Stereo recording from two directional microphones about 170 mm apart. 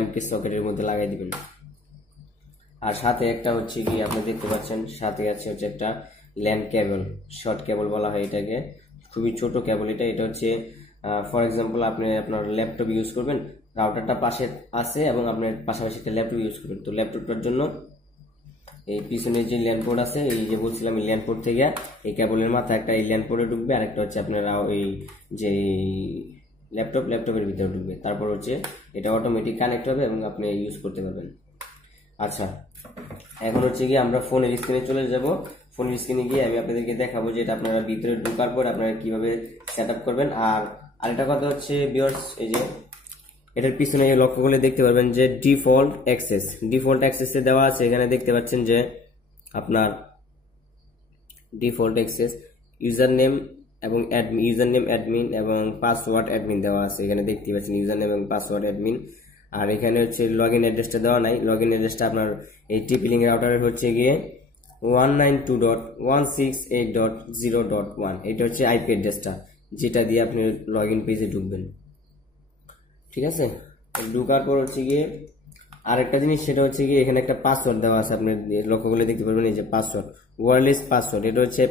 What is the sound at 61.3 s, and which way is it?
A man's voice, 55° left (ahead or behind).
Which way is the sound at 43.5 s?
45° left (ahead or behind).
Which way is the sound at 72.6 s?
50° left (ahead or behind).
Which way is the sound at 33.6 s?
35° left (ahead or behind).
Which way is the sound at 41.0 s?
30° left (ahead or behind).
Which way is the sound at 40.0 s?
35° left (ahead or behind).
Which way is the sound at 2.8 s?
35° left (ahead or behind).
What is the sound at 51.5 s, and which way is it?
Speech, 50° left (ahead or behind).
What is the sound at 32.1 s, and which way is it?
Speech, 40° left (ahead or behind).